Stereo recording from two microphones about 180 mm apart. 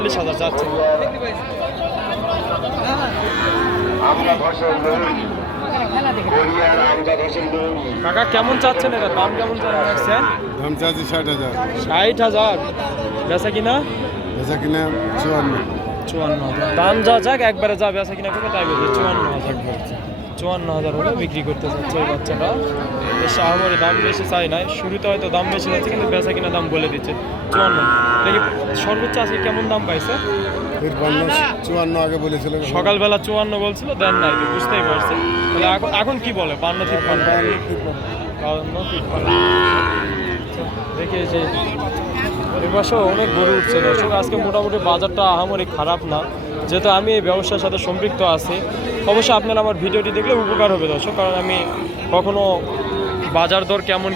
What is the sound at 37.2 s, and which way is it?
Speech, 40° left (ahead or behind).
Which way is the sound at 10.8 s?
35° left (ahead or behind).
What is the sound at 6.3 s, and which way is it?
Speech, 80° left.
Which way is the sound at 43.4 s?
25° left (ahead or behind).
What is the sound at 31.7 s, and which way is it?
Speech, 55° left (ahead or behind).